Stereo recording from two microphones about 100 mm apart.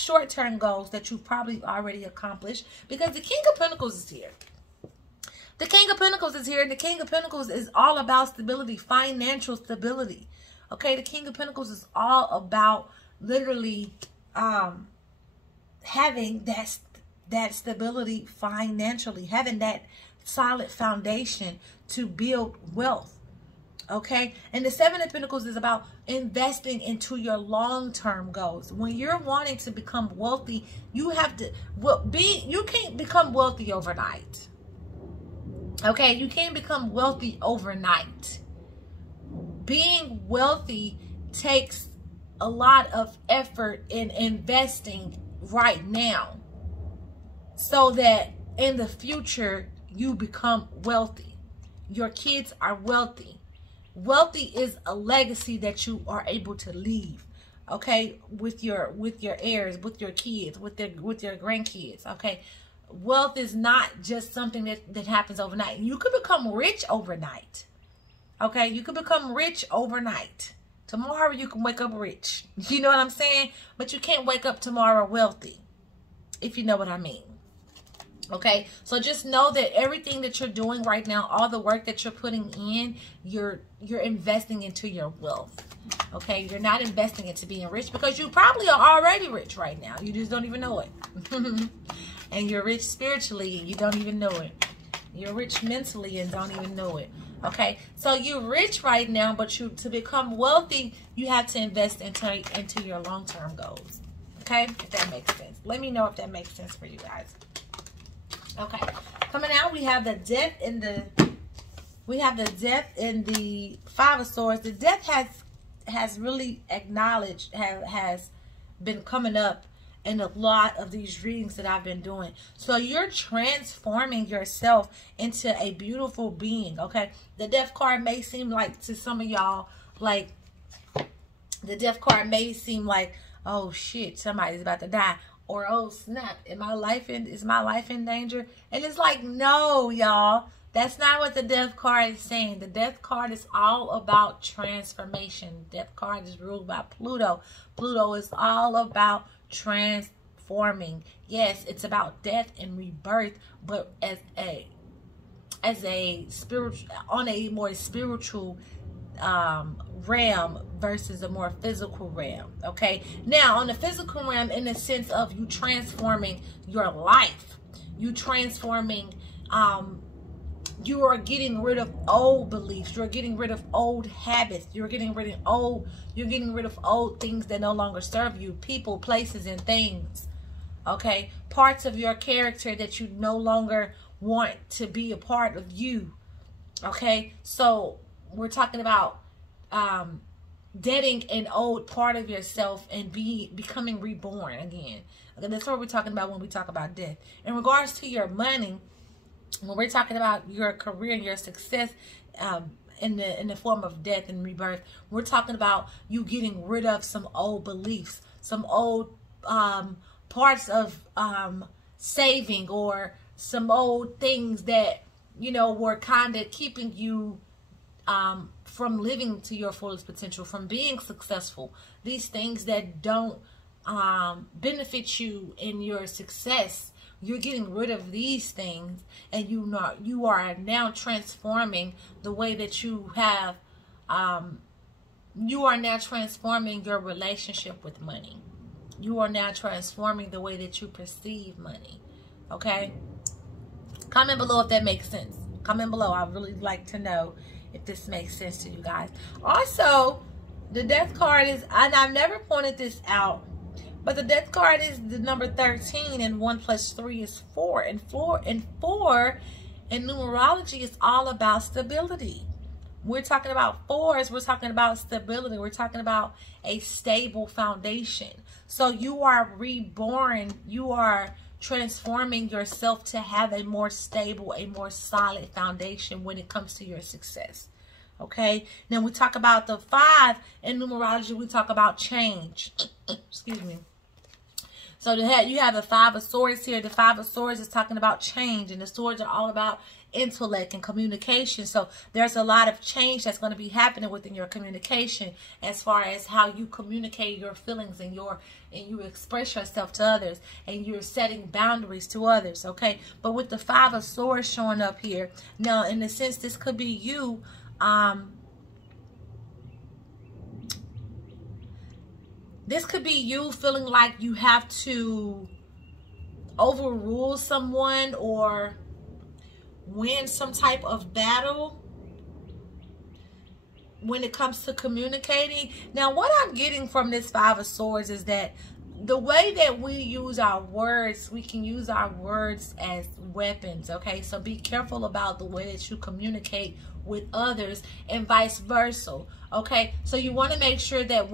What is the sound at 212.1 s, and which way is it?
Speech, 45° left (ahead or behind).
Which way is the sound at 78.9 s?
55° left (ahead or behind).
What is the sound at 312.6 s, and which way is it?
A woman's voice, 45° left (ahead or behind).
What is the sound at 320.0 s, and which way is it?
Speech, 85° left.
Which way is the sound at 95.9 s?
50° left (ahead or behind).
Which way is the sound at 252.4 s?
45° left (ahead or behind).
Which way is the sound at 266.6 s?
55° left (ahead or behind).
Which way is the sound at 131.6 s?
45° left (ahead or behind).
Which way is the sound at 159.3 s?
35° left (ahead or behind).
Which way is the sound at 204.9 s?
50° left (ahead or behind).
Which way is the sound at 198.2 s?
45° left (ahead or behind).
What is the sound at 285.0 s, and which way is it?
A woman's voice, 55° left (ahead or behind).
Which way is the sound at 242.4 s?
50° left (ahead or behind).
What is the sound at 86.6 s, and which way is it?
A woman's voice, 50° left (ahead or behind).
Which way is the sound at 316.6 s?
50° left (ahead or behind).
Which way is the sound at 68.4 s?
40° left (ahead or behind).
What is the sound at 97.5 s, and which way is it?
A woman's voice, 45° left (ahead or behind).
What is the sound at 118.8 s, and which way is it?
Speech, 50° left (ahead or behind).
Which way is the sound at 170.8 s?
50° left (ahead or behind).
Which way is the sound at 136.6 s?
45° left (ahead or behind).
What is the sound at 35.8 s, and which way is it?
A woman's voice, 45° left (ahead or behind).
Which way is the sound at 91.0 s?
35° left (ahead or behind).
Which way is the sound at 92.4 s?
40° left (ahead or behind).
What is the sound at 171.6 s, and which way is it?
A woman's voice, 40° left (ahead or behind).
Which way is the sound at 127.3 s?
70° left (ahead or behind).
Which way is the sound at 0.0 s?
50° left (ahead or behind).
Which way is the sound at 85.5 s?
25° left (ahead or behind).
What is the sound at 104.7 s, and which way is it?
Speech, 25° left (ahead or behind).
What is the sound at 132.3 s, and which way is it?
A woman's voice, 60° left (ahead or behind).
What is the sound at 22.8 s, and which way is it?
A woman's voice, 35° left (ahead or behind).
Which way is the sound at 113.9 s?
40° left (ahead or behind).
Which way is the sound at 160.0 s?
35° left (ahead or behind).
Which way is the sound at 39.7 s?
45° left (ahead or behind).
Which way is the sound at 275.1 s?
45° left (ahead or behind).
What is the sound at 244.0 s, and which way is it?
A woman's voice, 50° left (ahead or behind).